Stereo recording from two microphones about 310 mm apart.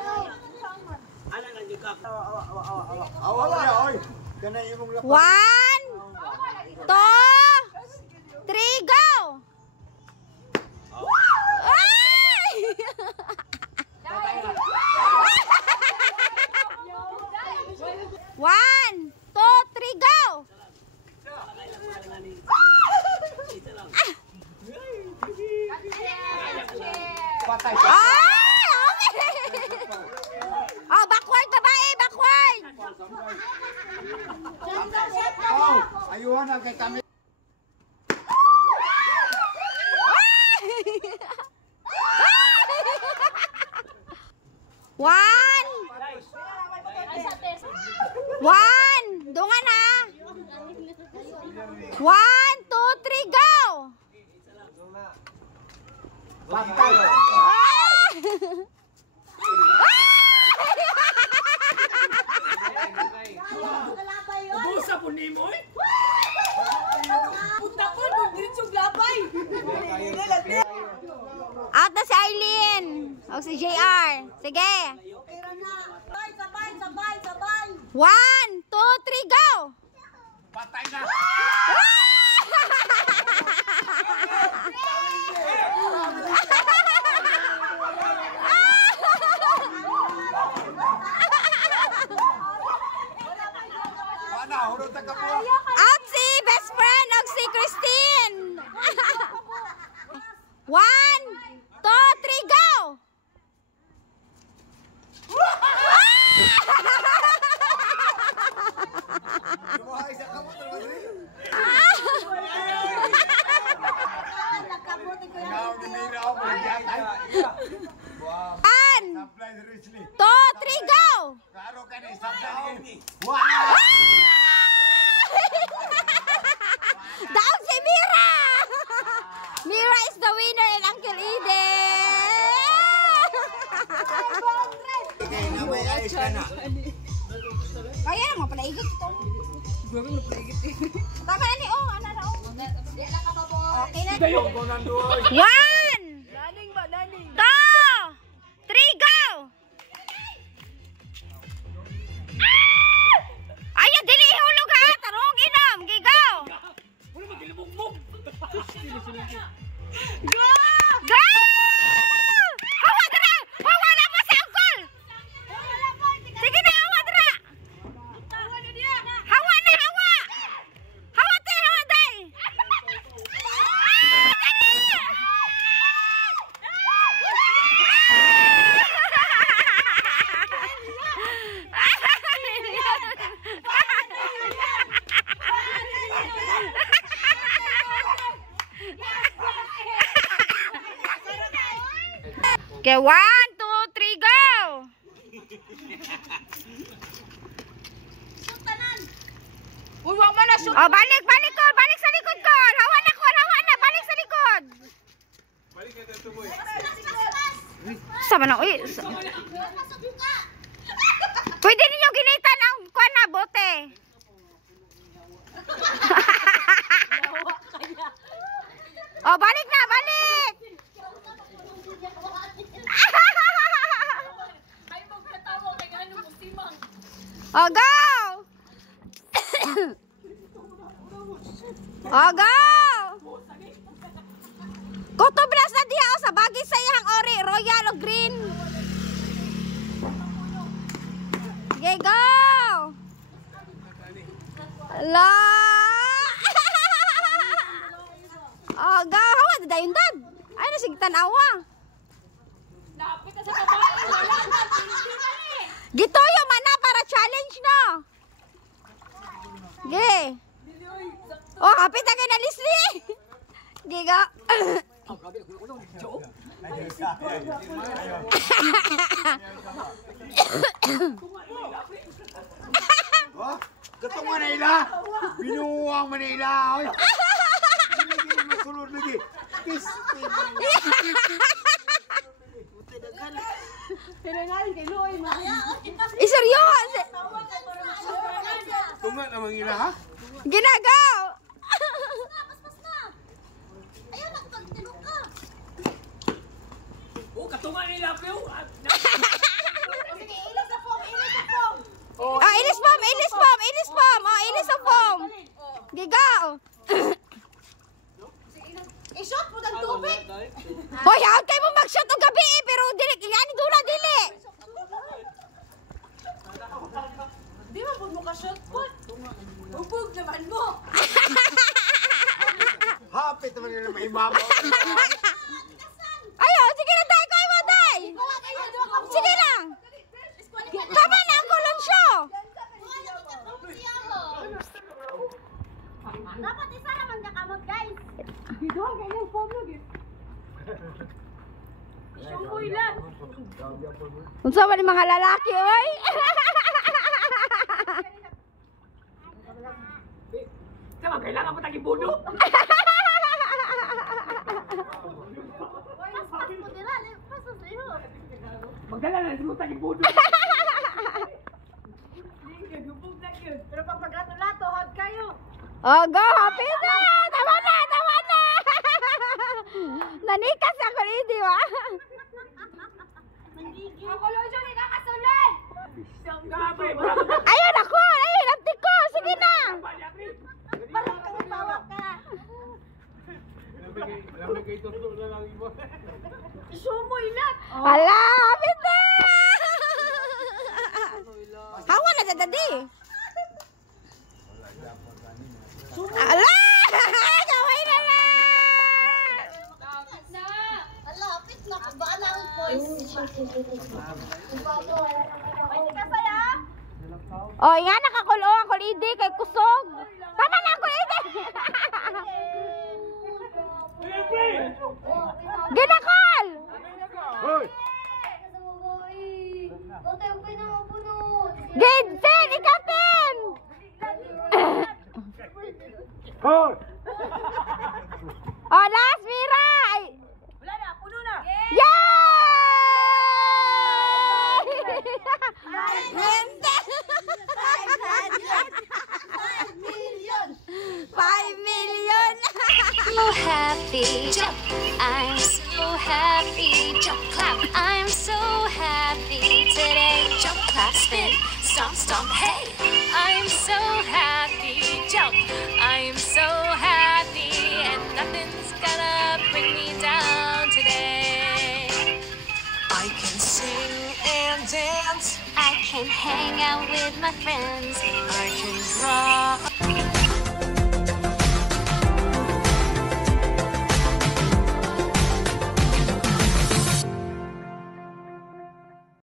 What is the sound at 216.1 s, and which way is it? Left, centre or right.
Baby laughter, centre.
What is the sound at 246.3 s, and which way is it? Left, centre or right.
Giggle, centre.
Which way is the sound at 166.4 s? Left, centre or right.
Centre.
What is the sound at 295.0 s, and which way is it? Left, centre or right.
Splash, centre.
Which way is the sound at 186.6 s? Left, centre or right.
Centre.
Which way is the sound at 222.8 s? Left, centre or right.
Centre.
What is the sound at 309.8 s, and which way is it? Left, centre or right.
Speech, centre.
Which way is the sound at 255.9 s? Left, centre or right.
Centre.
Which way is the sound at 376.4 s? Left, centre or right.
Centre.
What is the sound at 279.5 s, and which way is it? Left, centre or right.
Speech, centre.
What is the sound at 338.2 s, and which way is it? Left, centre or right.
A child's voice, centre.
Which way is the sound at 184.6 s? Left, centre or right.
Centre.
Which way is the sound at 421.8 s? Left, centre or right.
Centre.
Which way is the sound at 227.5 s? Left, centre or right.
Centre.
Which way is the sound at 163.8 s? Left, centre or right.
Centre.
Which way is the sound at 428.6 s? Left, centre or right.
Centre.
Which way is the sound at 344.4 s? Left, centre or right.
Centre.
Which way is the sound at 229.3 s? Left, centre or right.
Centre.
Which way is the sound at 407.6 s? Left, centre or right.
Centre.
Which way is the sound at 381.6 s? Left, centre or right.
Centre.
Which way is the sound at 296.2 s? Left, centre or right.
Centre.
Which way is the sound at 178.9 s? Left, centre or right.
Centre.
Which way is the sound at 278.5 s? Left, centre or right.
Centre.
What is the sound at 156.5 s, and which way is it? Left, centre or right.
Music, centre.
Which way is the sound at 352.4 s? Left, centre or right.
Centre.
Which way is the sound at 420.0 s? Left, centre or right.
Right.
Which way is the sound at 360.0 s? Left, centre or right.
Centre.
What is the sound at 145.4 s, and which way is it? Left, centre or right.
Speech, centre.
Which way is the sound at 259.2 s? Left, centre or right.
Centre.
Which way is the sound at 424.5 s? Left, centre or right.
Centre.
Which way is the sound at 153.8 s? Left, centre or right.
Centre.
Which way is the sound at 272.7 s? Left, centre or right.
Centre.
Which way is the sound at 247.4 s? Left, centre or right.
Centre.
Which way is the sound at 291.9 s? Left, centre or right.
Centre.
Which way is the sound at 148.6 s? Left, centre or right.
Centre.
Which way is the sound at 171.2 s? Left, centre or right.
Centre.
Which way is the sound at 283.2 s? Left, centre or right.
Centre.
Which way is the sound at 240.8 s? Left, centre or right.
Centre.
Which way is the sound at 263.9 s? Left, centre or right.
Centre.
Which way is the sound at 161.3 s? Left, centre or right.
Left.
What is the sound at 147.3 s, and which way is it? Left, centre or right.
Baby cry, centre.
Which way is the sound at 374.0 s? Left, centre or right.
Right.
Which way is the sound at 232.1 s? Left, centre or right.
Centre.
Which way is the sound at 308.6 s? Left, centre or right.
Centre.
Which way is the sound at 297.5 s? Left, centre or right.
Centre.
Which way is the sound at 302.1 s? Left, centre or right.
Centre.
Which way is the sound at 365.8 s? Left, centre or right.
Centre.